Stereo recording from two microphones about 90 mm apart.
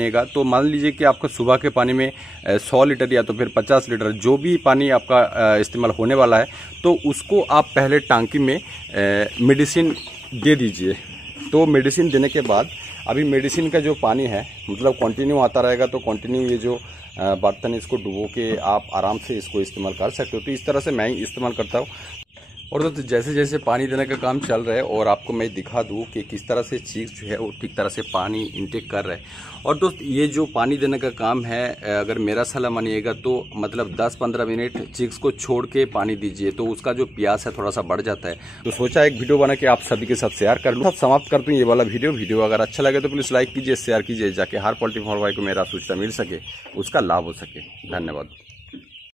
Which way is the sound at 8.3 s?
10° right (ahead or behind).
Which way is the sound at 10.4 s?
15° left (ahead or behind).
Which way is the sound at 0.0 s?
15° right (ahead or behind).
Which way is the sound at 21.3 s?
10° left (ahead or behind).